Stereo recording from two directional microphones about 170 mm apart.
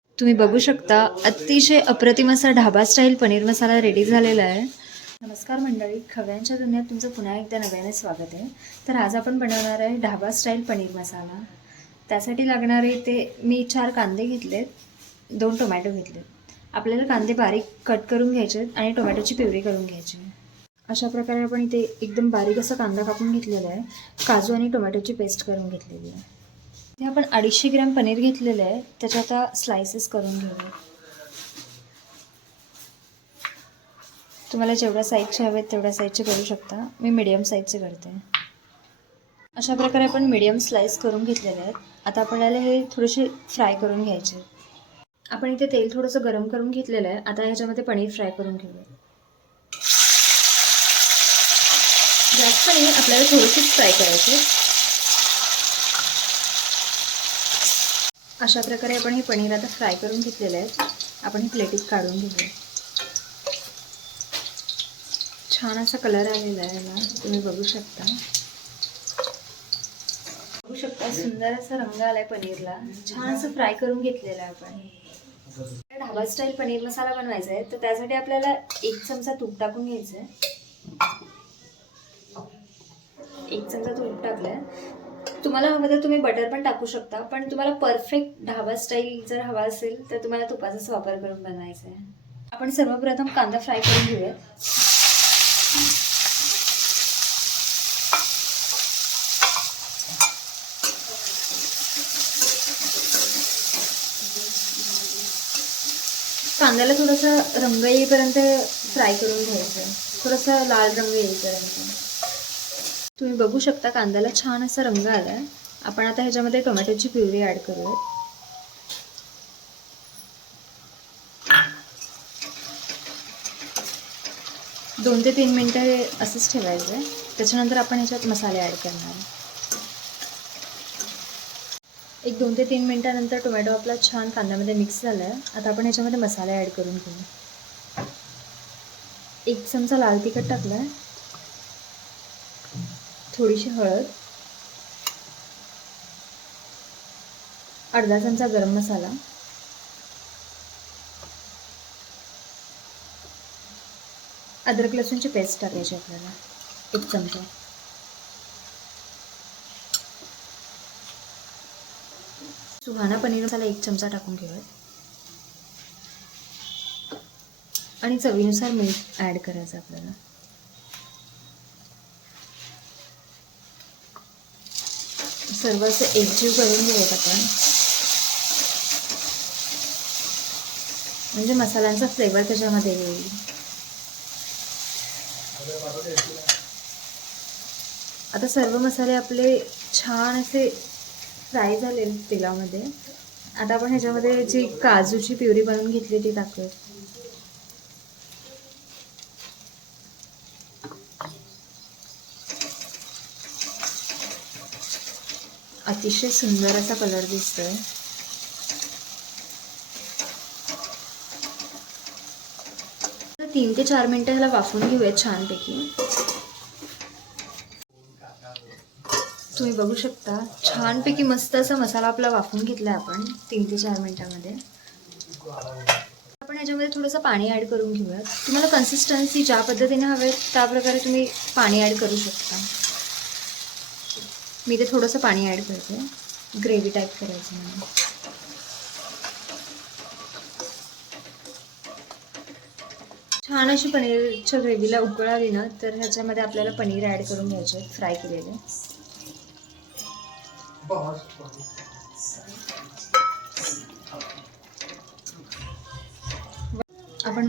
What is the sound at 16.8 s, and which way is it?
A woman's voice, 55° right (ahead or behind).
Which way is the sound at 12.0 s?
55° right (ahead or behind).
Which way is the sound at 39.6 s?
55° right (ahead or behind).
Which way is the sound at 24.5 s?
55° right (ahead or behind).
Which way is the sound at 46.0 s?
65° right (ahead or behind).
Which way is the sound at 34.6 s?
45° right (ahead or behind).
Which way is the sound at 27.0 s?
45° right (ahead or behind).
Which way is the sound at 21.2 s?
50° right (ahead or behind).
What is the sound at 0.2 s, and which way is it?
Speech, 50° right (ahead or behind).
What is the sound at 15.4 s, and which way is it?
Speech, 55° right (ahead or behind).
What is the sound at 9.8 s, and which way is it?
Speech, 50° right (ahead or behind).